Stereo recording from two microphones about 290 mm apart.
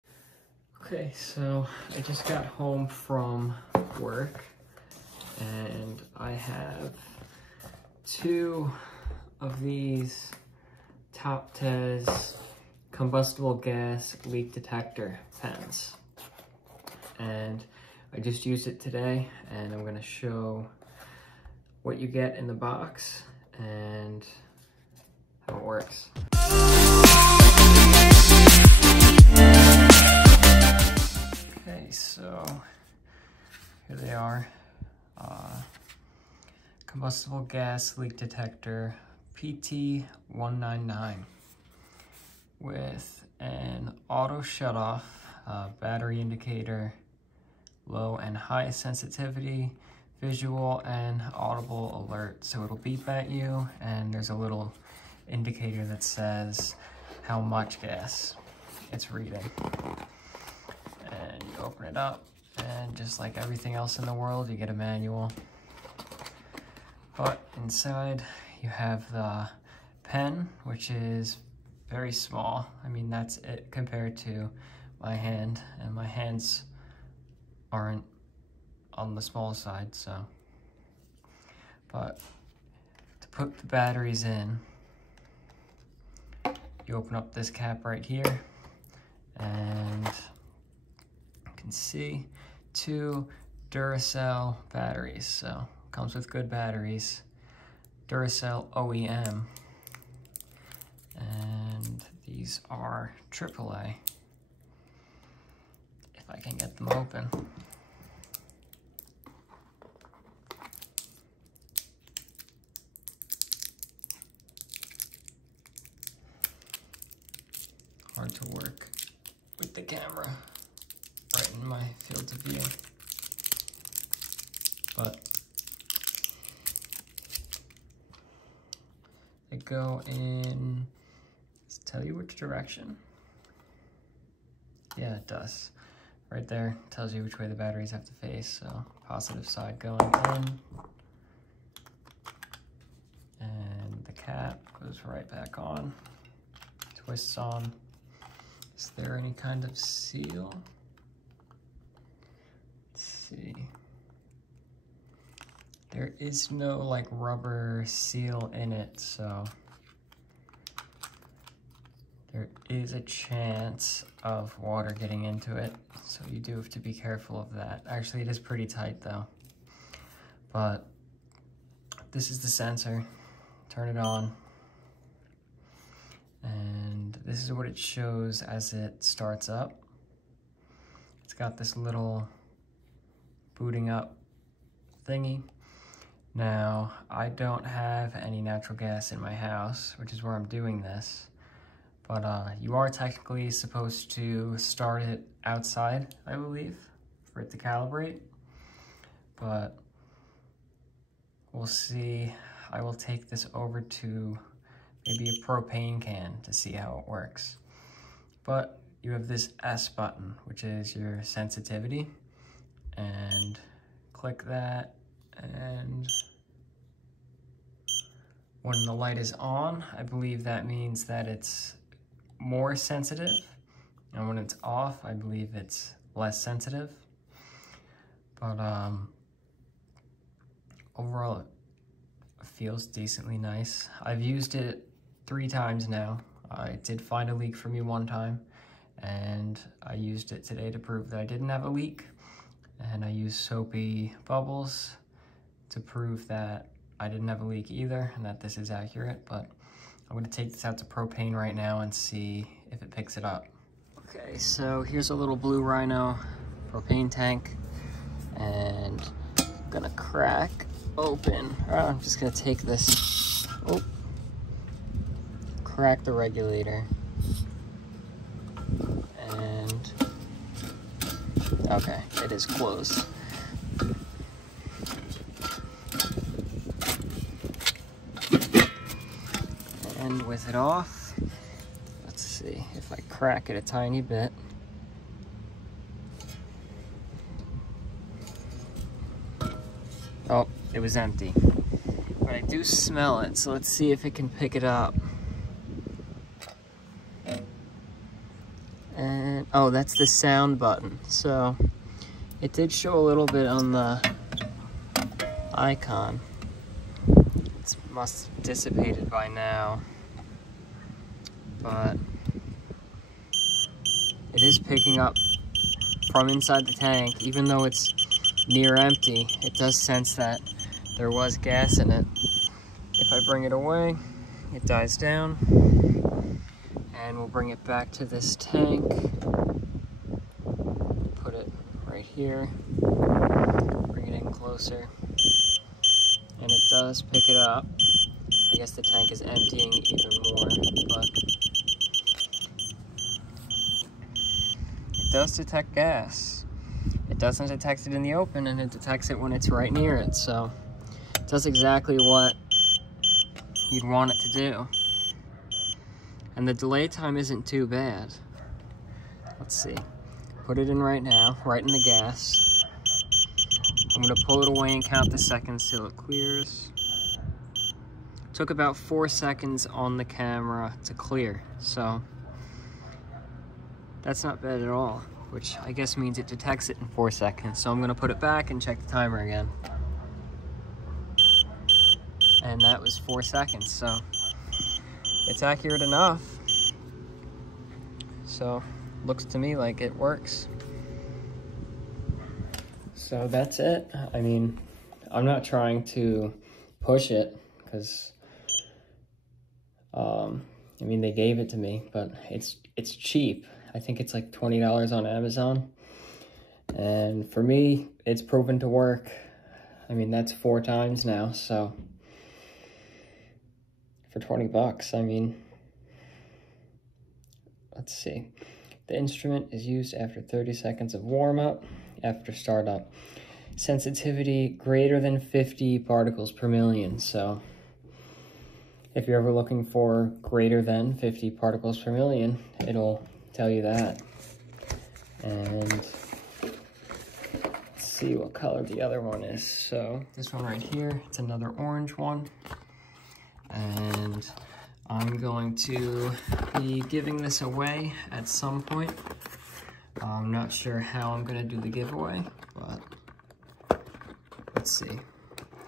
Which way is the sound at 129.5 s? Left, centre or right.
Centre.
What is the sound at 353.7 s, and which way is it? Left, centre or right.
Speech, centre.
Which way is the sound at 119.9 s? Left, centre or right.
Centre.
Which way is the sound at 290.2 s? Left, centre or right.
Centre.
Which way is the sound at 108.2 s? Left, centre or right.
Centre.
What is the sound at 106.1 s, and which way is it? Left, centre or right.
Speech, centre.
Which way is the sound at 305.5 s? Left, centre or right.
Centre.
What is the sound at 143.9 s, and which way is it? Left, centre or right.
Computer keyboard, centre.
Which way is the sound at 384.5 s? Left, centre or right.
Centre.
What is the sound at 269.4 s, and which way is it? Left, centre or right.
Tick-tock, centre.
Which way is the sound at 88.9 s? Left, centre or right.
Centre.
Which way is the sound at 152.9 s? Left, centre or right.
Centre.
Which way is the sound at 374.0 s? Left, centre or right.
Centre.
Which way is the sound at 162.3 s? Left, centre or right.
Centre.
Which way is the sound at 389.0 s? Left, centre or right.
Centre.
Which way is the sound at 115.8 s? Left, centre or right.
Centre.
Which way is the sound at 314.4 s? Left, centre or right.
Centre.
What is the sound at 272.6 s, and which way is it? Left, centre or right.
Speech, centre.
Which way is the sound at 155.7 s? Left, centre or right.
Centre.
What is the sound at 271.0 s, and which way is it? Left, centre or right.
Mechanisms, centre.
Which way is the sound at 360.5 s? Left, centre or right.
Centre.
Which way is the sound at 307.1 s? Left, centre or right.
Centre.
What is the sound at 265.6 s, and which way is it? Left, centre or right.
Speech, centre.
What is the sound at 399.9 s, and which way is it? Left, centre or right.
Speech, centre.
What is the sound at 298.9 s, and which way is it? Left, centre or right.
Speech, centre.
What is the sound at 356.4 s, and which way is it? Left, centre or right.
Speech, centre.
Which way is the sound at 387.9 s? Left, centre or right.
Centre.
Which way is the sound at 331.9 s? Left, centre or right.
Centre.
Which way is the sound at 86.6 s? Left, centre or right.
Centre.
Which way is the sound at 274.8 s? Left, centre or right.
Centre.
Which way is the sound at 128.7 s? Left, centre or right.
Centre.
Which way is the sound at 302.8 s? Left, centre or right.
Centre.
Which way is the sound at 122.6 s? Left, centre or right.
Centre.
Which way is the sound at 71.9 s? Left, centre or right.
Centre.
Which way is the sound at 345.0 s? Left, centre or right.
Centre.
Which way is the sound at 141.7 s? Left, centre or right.
Centre.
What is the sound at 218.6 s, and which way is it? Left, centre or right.
Speech, centre.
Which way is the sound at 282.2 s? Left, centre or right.
Centre.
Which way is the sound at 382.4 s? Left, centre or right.
Centre.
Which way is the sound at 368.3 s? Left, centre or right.
Centre.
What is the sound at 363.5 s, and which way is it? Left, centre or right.
Speech, centre.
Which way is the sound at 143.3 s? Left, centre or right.
Centre.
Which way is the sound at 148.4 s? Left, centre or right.
Centre.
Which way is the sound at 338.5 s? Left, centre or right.
Centre.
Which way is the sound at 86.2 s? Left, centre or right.
Centre.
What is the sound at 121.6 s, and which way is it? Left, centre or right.
Shuffling cards, centre.